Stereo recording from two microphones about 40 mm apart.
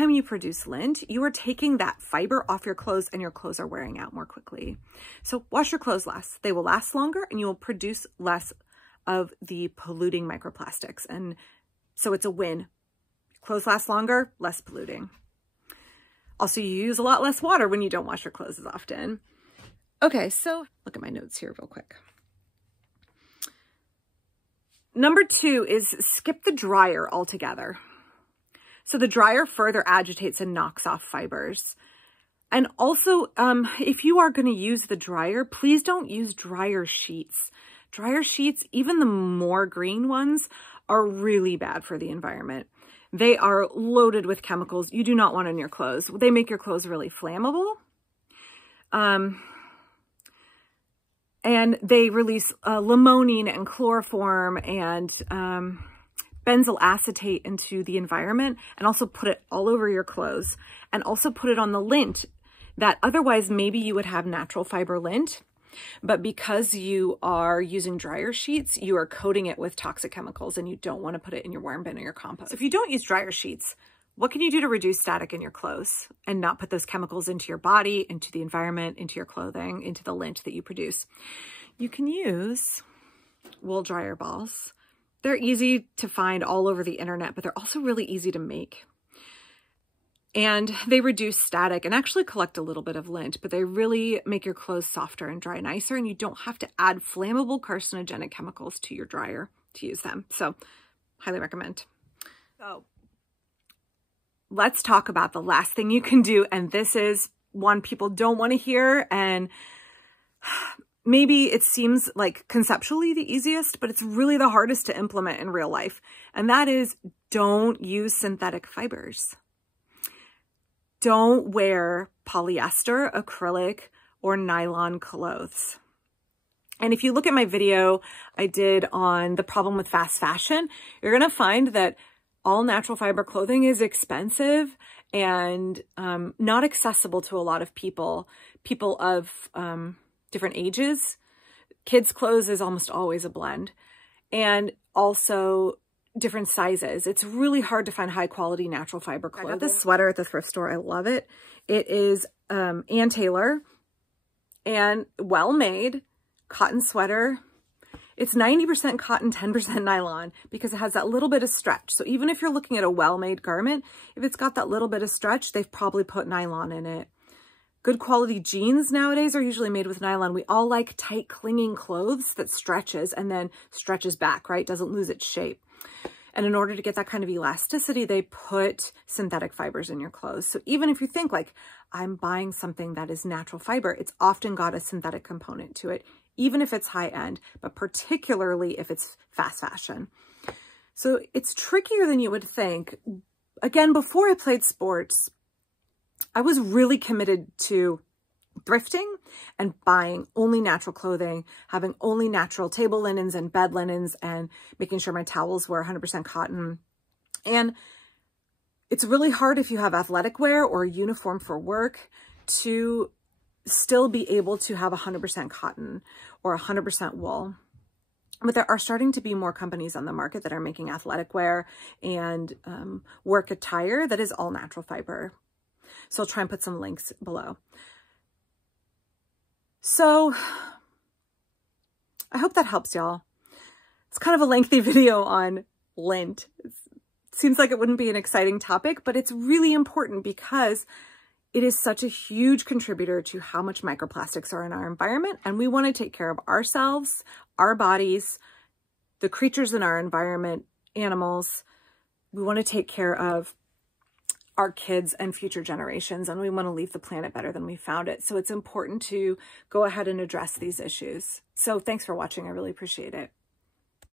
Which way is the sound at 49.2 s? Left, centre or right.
Left.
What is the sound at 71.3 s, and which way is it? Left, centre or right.
Speech, centre.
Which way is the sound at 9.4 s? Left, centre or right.
Left.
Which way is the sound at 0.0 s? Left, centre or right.
Left.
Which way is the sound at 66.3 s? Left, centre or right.
Left.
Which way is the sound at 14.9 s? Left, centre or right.
Left.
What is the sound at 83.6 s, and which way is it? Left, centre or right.
Speech, left.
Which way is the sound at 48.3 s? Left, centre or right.
Left.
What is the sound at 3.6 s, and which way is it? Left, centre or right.
Speech, left.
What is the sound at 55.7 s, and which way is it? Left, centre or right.
A woman's voice, left.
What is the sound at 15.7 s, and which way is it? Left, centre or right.
A woman's voice, left.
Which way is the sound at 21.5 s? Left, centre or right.
Centre.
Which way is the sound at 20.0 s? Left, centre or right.
Left.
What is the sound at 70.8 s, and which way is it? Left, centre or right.
Speech, left.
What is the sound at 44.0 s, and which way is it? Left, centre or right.
A woman's voice, left.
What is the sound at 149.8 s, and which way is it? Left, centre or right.
Speech, left.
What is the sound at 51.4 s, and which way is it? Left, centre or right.
A woman's voice, left.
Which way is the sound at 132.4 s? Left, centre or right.
Left.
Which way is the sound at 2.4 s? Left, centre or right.
Left.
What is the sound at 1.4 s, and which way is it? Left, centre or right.
Speech, left.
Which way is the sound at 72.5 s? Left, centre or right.
Left.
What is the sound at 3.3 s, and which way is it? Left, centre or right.
Speech, left.